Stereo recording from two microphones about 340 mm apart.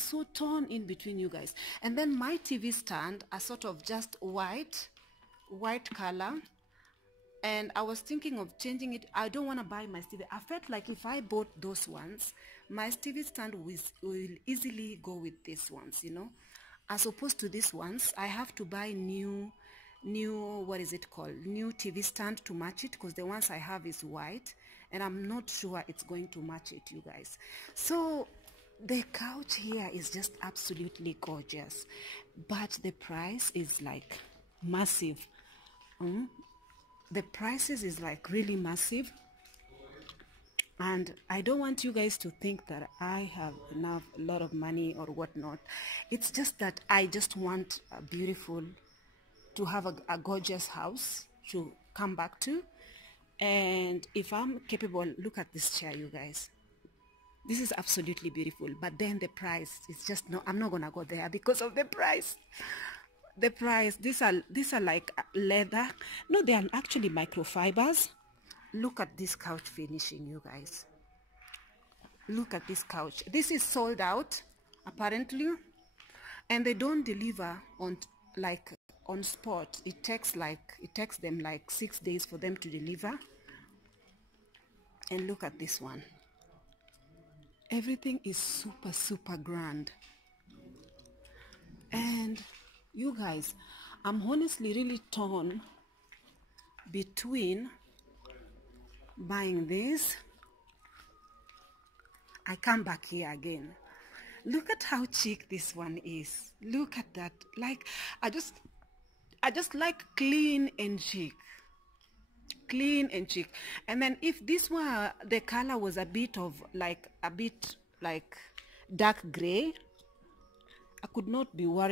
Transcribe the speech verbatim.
so torn in between, you guys. And then my T V stand, a sort of just white white color, and I was thinking of changing it. I don't want to buy my T V. I felt like if I bought those ones, my T V stand will, will easily go with these ones, you know, as opposed to these ones. I have to buy new new what is it called new T V stand to match it, because the ones I have is white and I'm not sure it's going to match it, you guys. So the couch here is just absolutely gorgeous, but the price is like massive. mm? The prices is like really massive, and I don't want you guys to think that I have enough a lot of money or whatnot. It's just that I just want a beautiful to have a, a gorgeous house to come back to. And if I'm capable, look at this chair, you guys. This is absolutely beautiful, but then the price is just no. I'm not gonna go there because of the price. The price. These are these are like leather. No, they are actually microfibers. Look at this couch finishing, you guys. Look at this couch. This is sold out apparently, and they don't deliver on like on spot. It takes like it takes them like six days for them to deliver. And look at this one. Everything is super super grand. And you guys, I'm honestly really torn between buying this. I come back here again. Look at how chic this one is. Look at that. Like I just I just like clean and chic. Clean and chic. And then if this were the color was a bit of like a bit like dark gray, I could not be worried.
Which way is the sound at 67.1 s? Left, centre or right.
Centre.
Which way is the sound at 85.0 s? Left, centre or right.
Centre.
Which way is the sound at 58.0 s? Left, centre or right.
Centre.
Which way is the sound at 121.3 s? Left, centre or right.
Centre.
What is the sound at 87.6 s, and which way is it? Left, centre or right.
A woman's voice, centre.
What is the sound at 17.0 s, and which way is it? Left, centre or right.
A woman's voice, centre.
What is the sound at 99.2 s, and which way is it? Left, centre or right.
A woman's voice, centre.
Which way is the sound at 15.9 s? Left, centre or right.
Centre.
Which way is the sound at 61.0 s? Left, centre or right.
Centre.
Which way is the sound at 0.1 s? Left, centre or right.
Centre.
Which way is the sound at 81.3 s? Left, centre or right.
Centre.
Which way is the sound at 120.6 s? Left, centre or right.
Centre.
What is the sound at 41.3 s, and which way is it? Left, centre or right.
Speech, centre.